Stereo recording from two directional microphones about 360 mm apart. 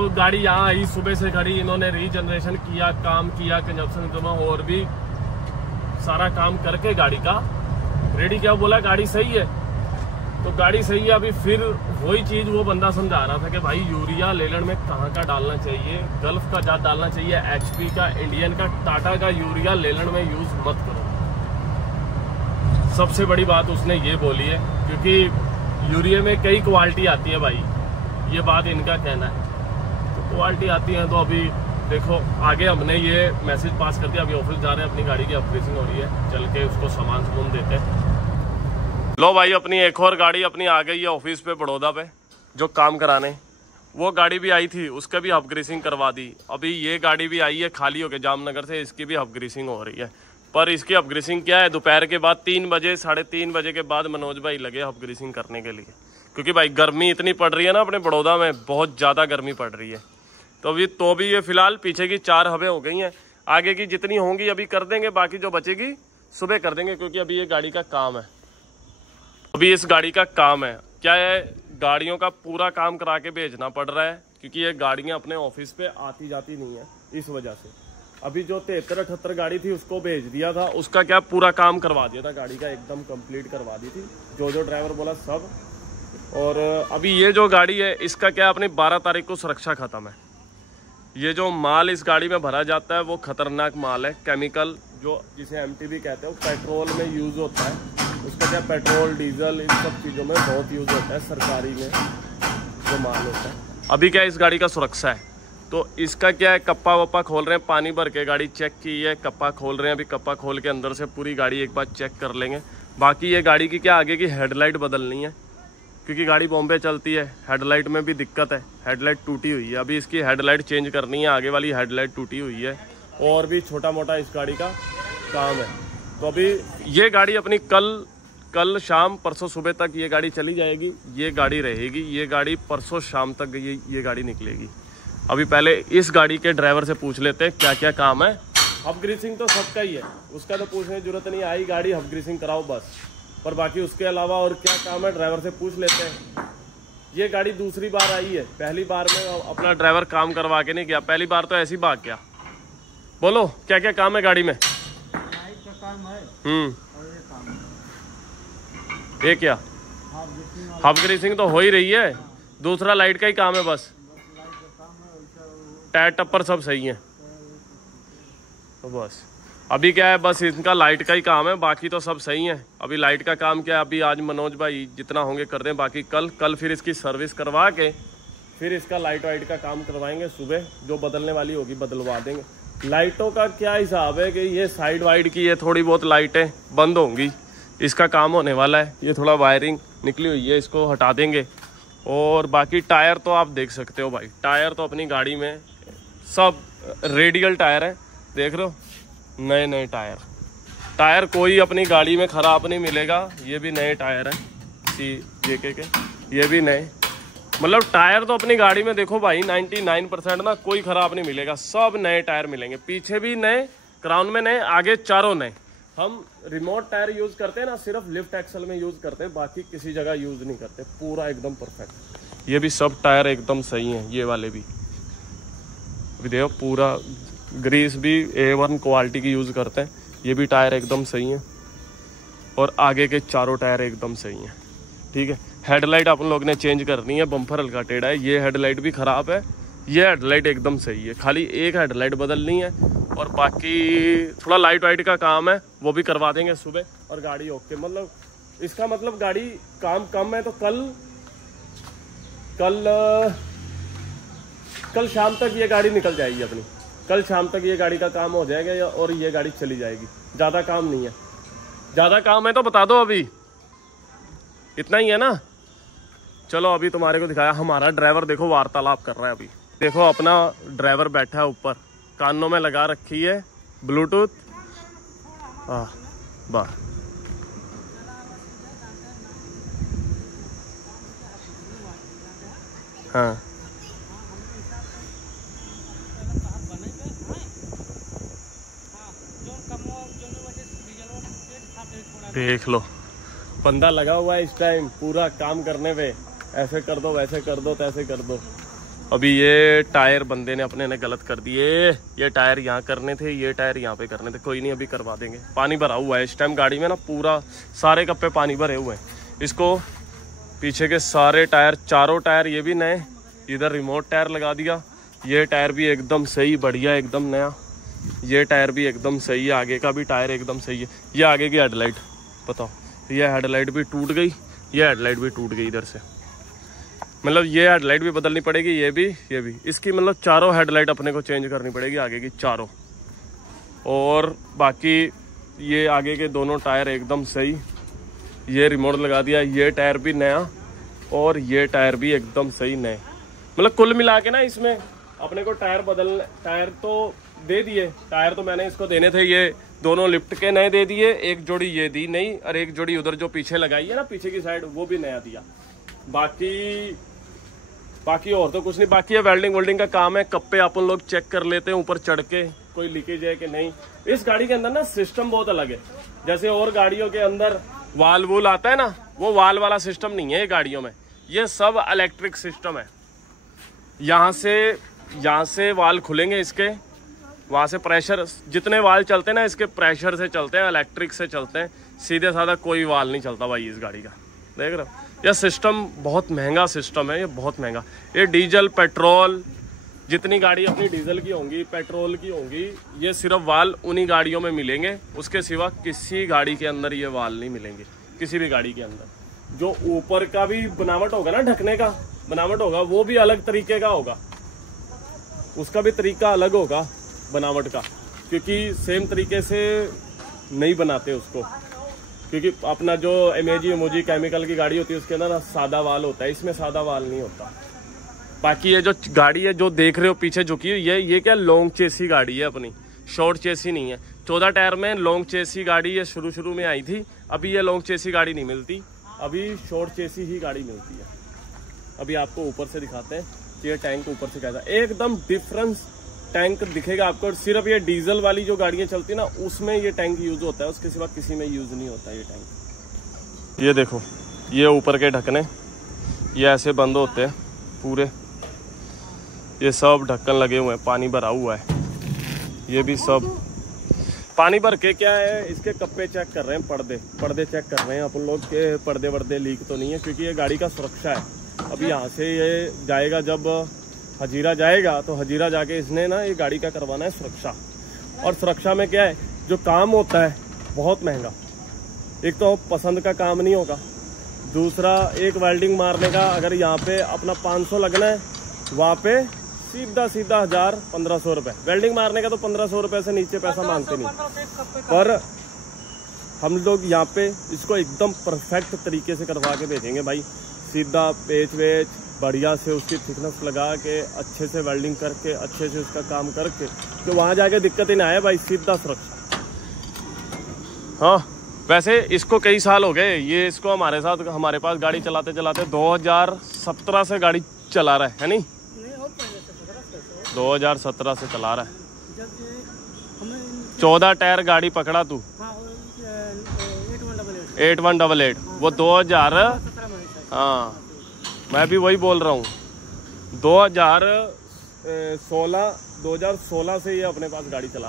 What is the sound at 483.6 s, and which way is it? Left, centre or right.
Speech, centre.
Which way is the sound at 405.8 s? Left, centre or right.
Right.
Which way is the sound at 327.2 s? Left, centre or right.
Centre.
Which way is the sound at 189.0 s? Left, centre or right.
Centre.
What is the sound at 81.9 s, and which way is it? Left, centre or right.
Speech, right.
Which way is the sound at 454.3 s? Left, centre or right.
Centre.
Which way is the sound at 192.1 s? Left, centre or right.
Centre.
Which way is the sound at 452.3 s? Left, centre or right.
Centre.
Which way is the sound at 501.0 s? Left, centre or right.
Centre.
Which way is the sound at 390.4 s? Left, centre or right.
Right.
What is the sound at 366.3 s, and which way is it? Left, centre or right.
Speech, right.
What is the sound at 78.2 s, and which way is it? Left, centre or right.
A man's voice, centre.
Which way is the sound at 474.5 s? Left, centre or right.
Right.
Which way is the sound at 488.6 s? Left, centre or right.
Centre.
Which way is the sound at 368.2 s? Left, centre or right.
Centre.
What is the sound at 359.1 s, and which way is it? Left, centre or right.
A man's voice, centre.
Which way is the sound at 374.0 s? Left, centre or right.
Centre.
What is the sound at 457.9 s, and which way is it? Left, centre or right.
Speech, centre.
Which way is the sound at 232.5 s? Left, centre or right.
Centre.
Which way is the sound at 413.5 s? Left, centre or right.
Centre.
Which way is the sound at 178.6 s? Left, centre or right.
Right.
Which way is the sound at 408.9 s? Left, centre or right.
Centre.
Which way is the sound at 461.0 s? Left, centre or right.
Right.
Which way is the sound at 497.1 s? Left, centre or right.
Right.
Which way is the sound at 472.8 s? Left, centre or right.
Right.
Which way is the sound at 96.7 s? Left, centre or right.
Centre.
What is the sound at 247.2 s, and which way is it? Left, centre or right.
Speech, centre.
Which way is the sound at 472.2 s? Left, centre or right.
Centre.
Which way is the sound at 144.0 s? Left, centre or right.
Centre.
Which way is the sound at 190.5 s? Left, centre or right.
Right.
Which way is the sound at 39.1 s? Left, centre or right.
Centre.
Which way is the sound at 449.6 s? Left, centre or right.
Centre.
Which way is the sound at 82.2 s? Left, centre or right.
Centre.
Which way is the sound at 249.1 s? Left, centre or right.
Centre.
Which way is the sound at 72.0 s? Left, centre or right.
Centre.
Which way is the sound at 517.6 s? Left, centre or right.
Centre.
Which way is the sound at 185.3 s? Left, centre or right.
Centre.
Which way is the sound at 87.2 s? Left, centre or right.
Centre.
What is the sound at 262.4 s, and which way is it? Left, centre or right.
Speech, centre.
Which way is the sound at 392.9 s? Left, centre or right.
Centre.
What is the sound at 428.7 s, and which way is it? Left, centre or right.
Speech, right.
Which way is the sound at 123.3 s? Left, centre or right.
Centre.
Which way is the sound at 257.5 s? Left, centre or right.
Centre.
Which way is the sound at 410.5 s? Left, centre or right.
Right.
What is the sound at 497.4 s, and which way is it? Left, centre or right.
Speech, centre.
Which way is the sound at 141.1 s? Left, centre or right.
Centre.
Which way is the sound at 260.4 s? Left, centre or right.
Centre.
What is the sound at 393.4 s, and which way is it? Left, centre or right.
Speech, centre.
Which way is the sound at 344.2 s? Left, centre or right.
Right.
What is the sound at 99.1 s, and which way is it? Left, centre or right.
Speech, centre.